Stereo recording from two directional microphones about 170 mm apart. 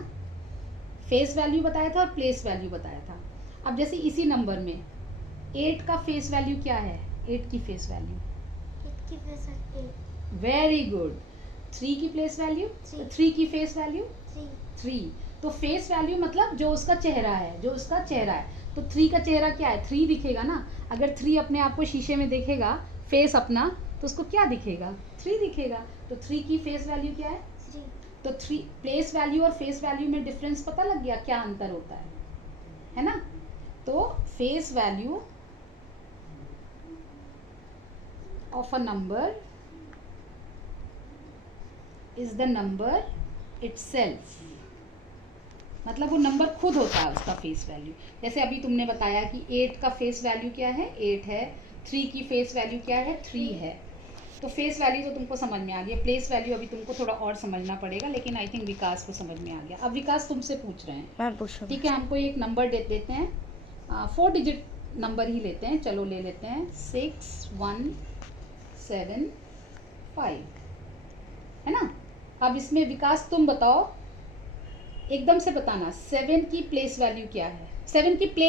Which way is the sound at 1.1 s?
45° right (ahead or behind).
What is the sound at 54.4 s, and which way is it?
A woman's voice, 40° right (ahead or behind).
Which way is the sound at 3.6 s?
45° right (ahead or behind).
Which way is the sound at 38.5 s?
35° right (ahead or behind).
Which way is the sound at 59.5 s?
50° right (ahead or behind).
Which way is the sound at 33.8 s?
45° right (ahead or behind).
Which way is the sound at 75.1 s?
50° right (ahead or behind).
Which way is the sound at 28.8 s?
40° right (ahead or behind).